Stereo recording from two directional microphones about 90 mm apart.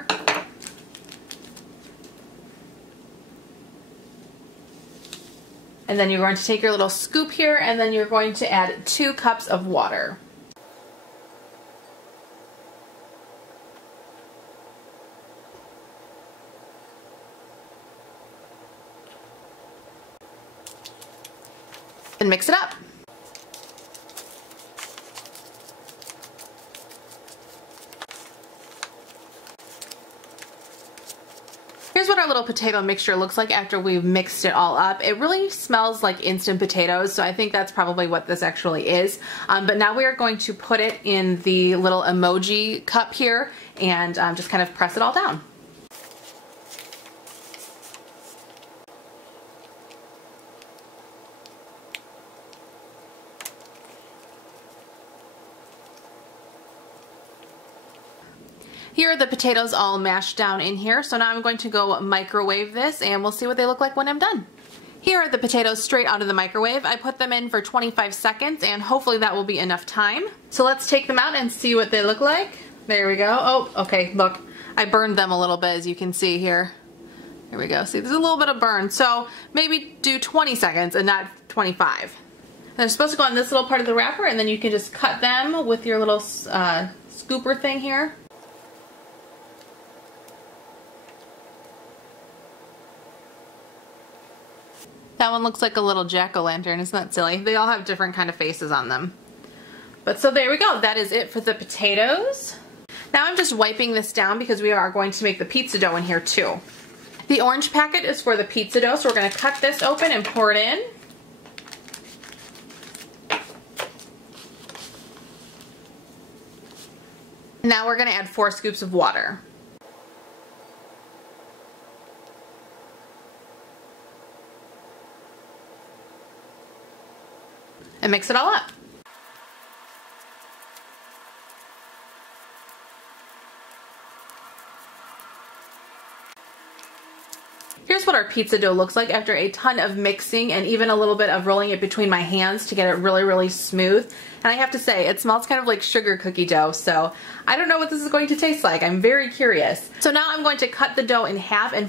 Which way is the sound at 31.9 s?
40° left (ahead or behind).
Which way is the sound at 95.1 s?
50° left (ahead or behind).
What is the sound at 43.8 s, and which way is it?
Speech, 35° left (ahead or behind).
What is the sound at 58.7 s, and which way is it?
Speech, 45° left (ahead or behind).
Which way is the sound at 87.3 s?
25° left (ahead or behind).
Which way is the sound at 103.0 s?
35° left (ahead or behind).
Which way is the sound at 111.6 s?
10° left (ahead or behind).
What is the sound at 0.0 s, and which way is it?
Dishes, 15° left (ahead or behind).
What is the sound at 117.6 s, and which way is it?
Speech, 40° left (ahead or behind).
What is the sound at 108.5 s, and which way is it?
Speech, 30° left (ahead or behind).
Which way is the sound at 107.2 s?
45° left (ahead or behind).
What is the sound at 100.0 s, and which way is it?
A woman's voice, 25° left (ahead or behind).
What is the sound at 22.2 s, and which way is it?
Speech, 40° left (ahead or behind).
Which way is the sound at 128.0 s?
30° left (ahead or behind).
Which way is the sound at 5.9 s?
30° left (ahead or behind).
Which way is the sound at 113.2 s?
15° left (ahead or behind).